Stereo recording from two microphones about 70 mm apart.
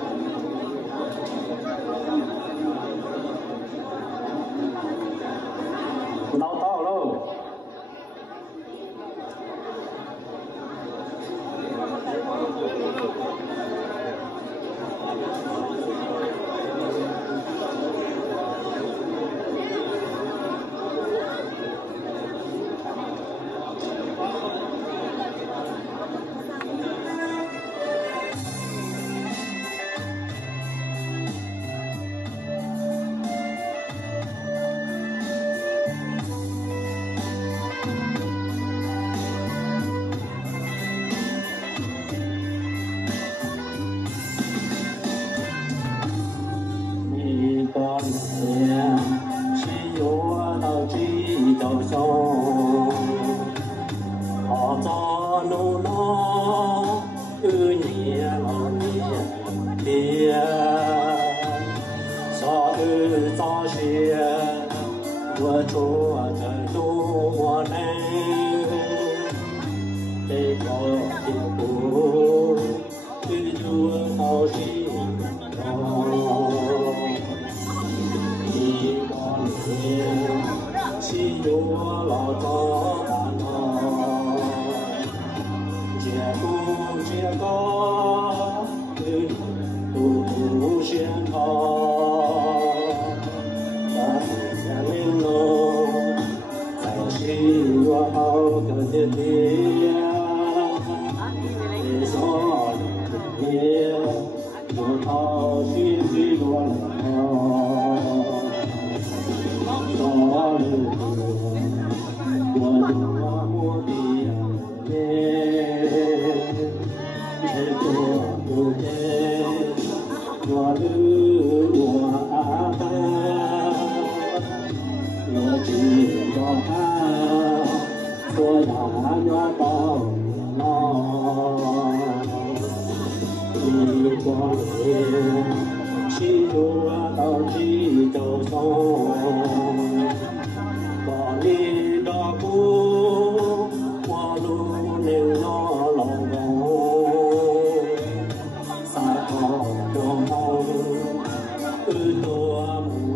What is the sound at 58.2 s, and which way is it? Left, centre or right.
Music, centre.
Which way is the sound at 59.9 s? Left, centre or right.
Centre.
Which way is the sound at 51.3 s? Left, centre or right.
Right.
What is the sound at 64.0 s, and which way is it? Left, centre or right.
Music, centre.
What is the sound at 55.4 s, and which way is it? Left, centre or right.
Music, left.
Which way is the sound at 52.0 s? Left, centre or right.
Centre.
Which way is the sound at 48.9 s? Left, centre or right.
Left.